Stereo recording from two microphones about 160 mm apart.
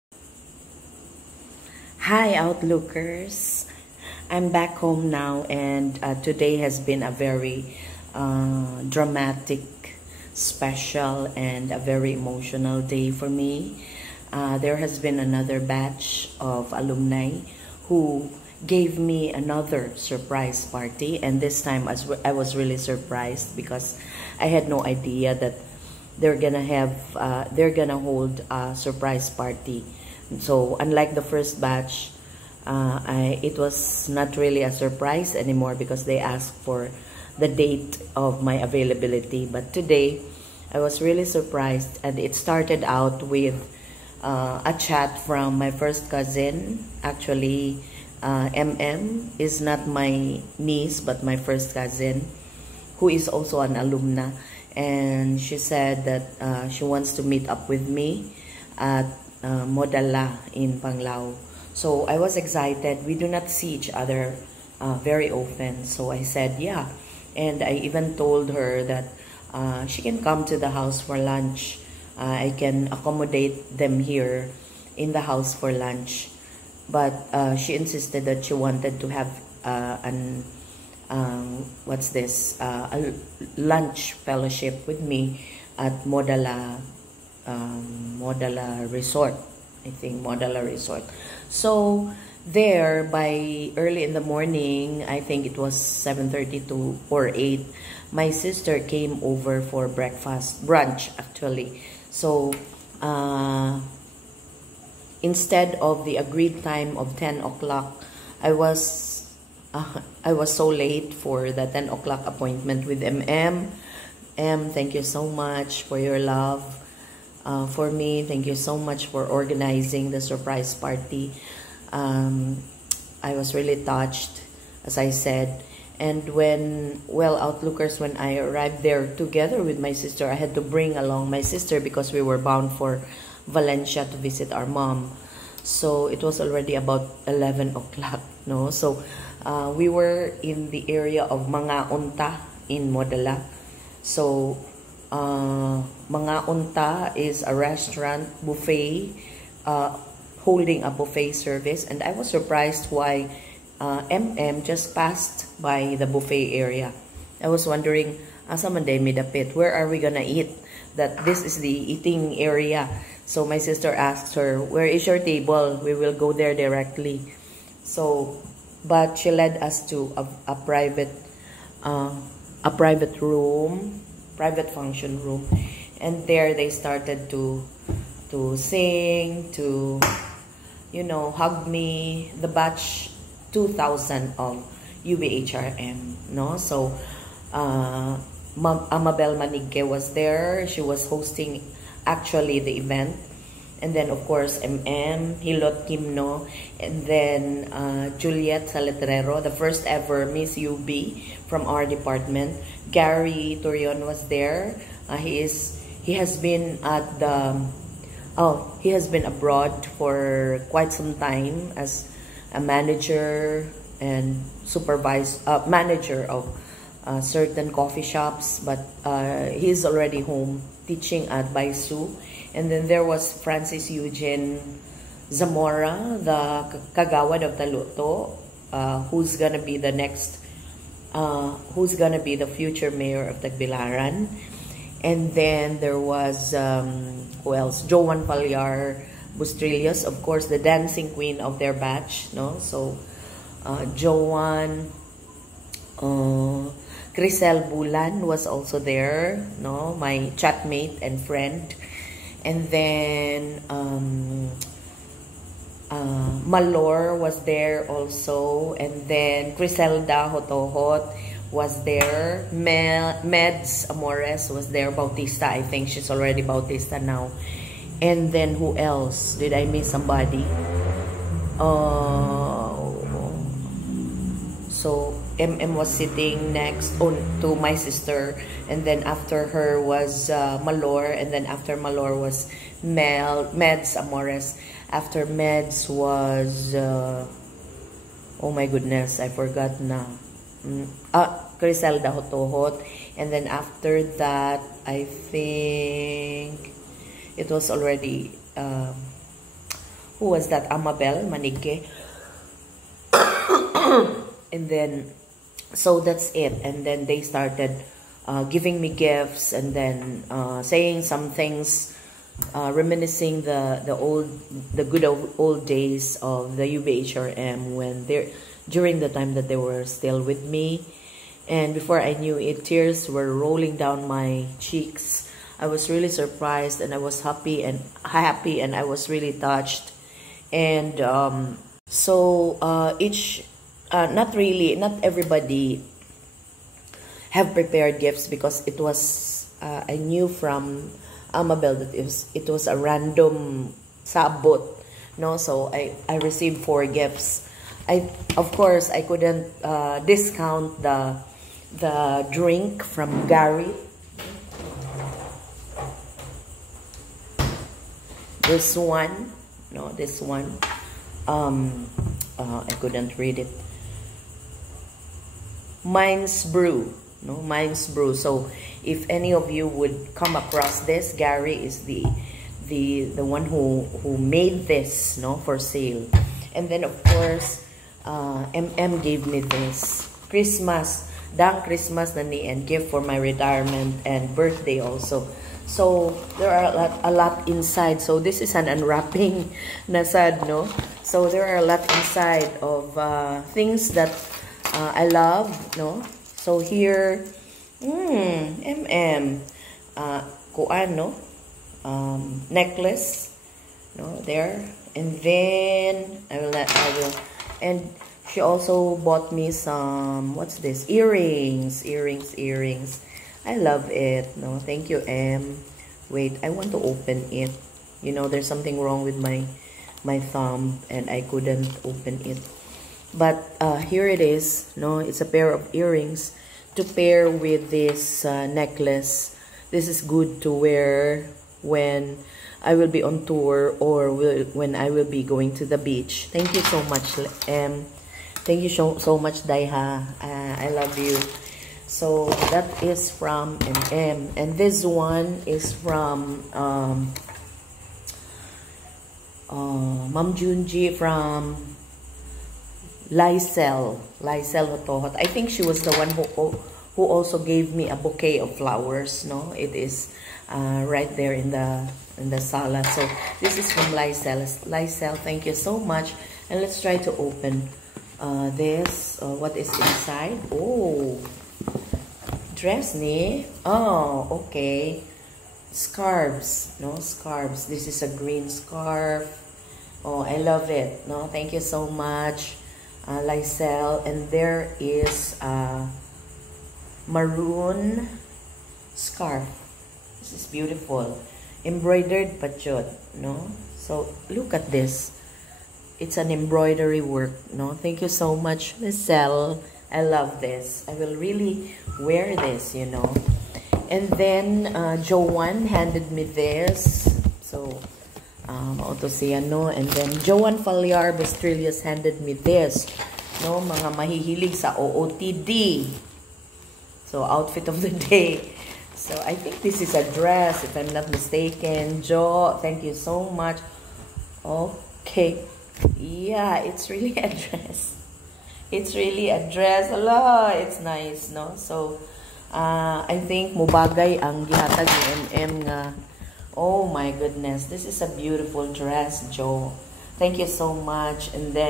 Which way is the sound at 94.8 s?
5° left (ahead or behind).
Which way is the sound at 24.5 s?
10° right (ahead or behind).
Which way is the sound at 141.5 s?
5° left (ahead or behind).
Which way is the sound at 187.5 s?
10° left (ahead or behind).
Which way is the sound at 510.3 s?
20° right (ahead or behind).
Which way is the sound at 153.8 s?
10° left (ahead or behind).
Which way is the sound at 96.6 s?
Centre (ahead or behind).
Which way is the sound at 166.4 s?
10° right (ahead or behind).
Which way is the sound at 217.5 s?
Centre (ahead or behind).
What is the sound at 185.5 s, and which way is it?
Speech, centre (ahead or behind).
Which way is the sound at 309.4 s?
Centre (ahead or behind).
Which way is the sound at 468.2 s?
5° left (ahead or behind).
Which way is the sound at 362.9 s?
Centre (ahead or behind).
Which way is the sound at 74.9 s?
5° left (ahead or behind).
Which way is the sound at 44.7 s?
5° right (ahead or behind).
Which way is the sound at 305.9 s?
10° right (ahead or behind).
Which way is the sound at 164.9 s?
5° right (ahead or behind).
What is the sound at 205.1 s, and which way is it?
Speech, 60° left (ahead or behind).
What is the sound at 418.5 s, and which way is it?
Speech, 10° left (ahead or behind).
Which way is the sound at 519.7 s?
15° left (ahead or behind).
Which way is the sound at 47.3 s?
Centre (ahead or behind).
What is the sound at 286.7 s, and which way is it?
Speech, centre (ahead or behind).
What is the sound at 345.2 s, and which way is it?
Speech, 5° left (ahead or behind).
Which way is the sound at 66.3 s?
Centre (ahead or behind).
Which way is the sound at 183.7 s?
5° left (ahead or behind).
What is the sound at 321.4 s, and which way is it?
Speech, 5° right (ahead or behind).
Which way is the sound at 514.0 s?
Centre (ahead or behind).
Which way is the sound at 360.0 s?
5° right (ahead or behind).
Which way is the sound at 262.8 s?
10° left (ahead or behind).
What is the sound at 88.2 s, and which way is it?
Speech, 5° left (ahead or behind).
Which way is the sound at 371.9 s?
70° left (ahead or behind).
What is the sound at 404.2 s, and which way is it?
Speech, centre (ahead or behind).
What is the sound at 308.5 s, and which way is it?
A woman's voice, 60° left (ahead or behind).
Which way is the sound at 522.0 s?
5° right (ahead or behind).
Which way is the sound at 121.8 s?
5° right (ahead or behind).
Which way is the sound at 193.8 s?
Centre (ahead or behind).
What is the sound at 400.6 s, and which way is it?
Speech, centre (ahead or behind).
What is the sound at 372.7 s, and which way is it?
Speech, 5° left (ahead or behind).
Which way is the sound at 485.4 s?
Centre (ahead or behind).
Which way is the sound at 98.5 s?
10° right (ahead or behind).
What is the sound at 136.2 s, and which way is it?
Speech, 10° right (ahead or behind).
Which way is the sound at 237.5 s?
10° right (ahead or behind).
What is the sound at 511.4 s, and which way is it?
Speech, 5° right (ahead or behind).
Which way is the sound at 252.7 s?
90° left.